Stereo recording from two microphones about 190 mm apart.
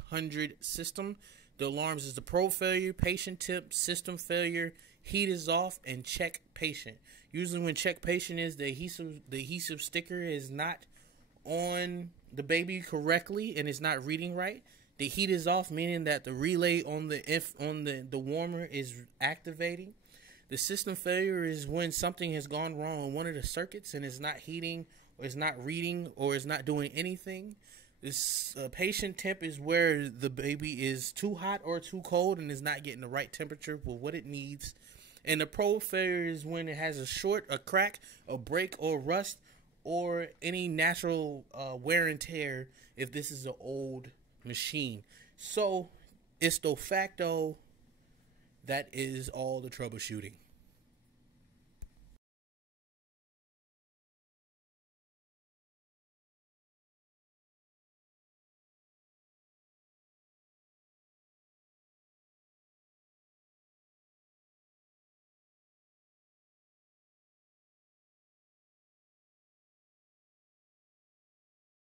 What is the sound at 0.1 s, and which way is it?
Speech, 65° right (ahead or behind).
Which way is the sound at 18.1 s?
55° right (ahead or behind).